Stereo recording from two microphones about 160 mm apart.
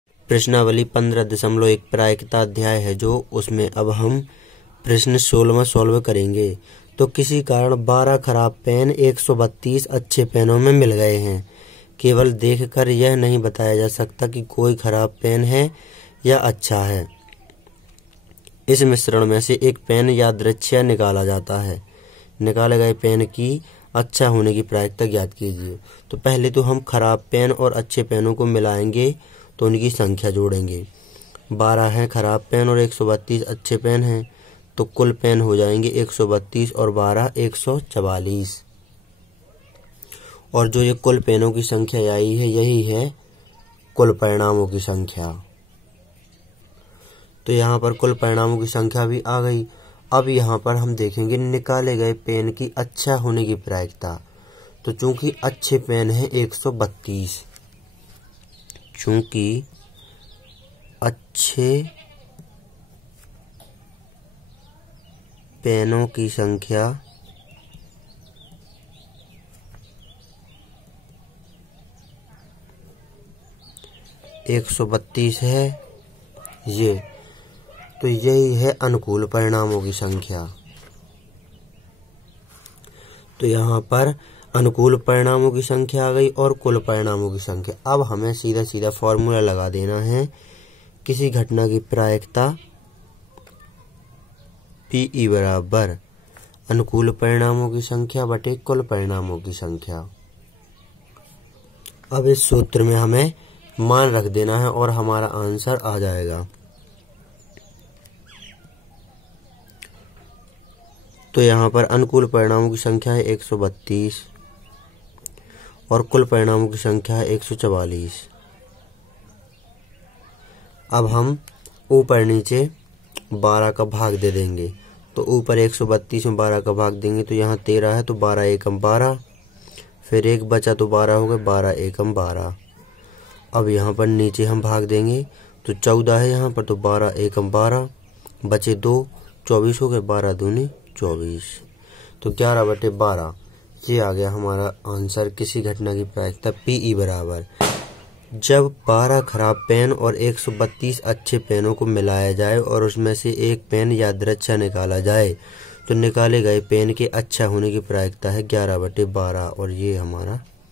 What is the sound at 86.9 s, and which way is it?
Speech, 25° left (ahead or behind).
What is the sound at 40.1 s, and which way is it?
Speech, 45° left (ahead or behind).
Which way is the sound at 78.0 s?
20° left (ahead or behind).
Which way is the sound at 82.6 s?
35° left (ahead or behind).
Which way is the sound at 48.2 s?
25° left (ahead or behind).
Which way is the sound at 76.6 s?
40° left (ahead or behind).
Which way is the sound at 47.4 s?
40° left (ahead or behind).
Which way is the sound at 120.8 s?
40° left (ahead or behind).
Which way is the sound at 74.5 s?
60° left (ahead or behind).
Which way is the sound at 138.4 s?
55° left (ahead or behind).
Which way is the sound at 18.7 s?
55° left (ahead or behind).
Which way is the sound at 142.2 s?
30° left (ahead or behind).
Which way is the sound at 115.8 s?
60° left (ahead or behind).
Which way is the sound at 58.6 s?
60° left (ahead or behind).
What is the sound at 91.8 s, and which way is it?
Speech, 50° left (ahead or behind).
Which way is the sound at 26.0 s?
45° left (ahead or behind).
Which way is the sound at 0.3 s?
50° left (ahead or behind).